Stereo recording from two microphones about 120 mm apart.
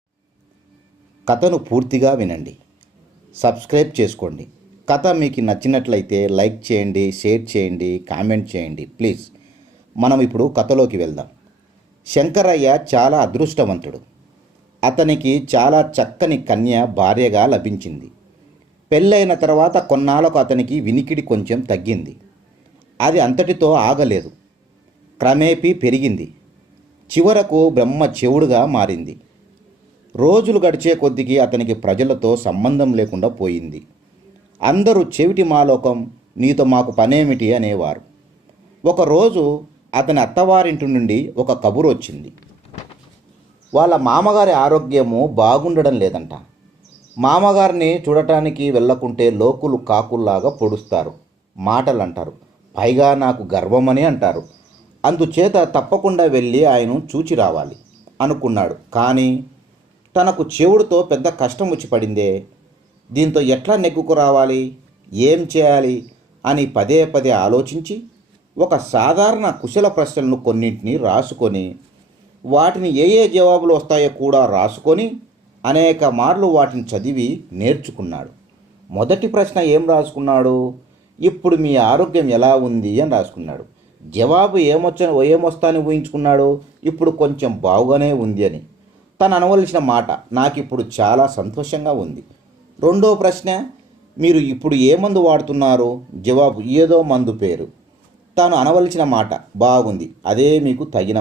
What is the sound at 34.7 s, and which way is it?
Speech, 45° right (ahead or behind).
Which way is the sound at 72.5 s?
60° right (ahead or behind).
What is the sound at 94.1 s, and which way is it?
A man's voice, 55° right (ahead or behind).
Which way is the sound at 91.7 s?
35° right (ahead or behind).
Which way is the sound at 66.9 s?
60° right (ahead or behind).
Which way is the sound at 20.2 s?
50° right (ahead or behind).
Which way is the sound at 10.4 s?
20° right (ahead or behind).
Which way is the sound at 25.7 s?
50° right (ahead or behind).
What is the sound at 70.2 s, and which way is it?
Speech, 25° right (ahead or behind).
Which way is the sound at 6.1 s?
50° right (ahead or behind).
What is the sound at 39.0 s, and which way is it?
Speech, 50° right (ahead or behind).